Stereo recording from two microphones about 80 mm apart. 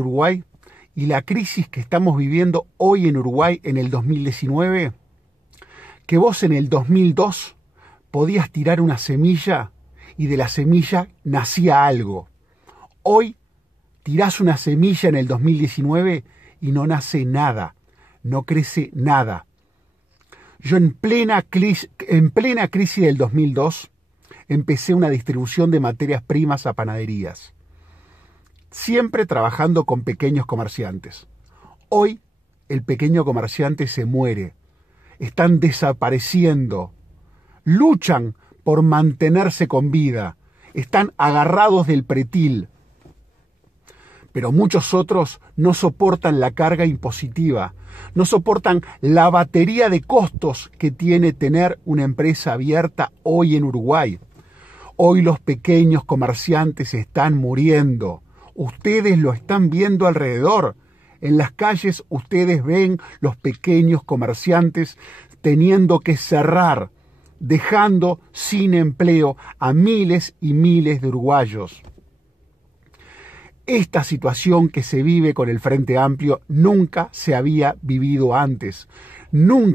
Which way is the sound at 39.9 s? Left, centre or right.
Right.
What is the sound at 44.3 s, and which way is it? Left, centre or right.
Speech, right.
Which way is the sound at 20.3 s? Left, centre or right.
Right.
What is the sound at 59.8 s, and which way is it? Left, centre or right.
Speech, right.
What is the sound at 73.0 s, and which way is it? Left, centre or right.
Speech, right.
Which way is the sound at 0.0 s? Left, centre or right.
Right.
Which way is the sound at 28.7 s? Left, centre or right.
Right.